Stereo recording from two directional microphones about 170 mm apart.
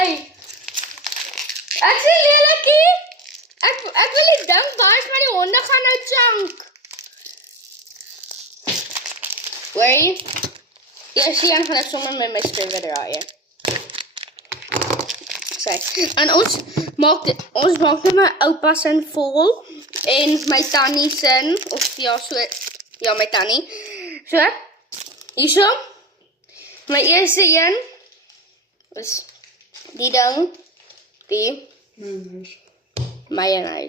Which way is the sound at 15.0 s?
Centre (ahead or behind).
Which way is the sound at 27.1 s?
15° left (ahead or behind).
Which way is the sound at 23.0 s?
30° left (ahead or behind).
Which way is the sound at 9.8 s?
15° left (ahead or behind).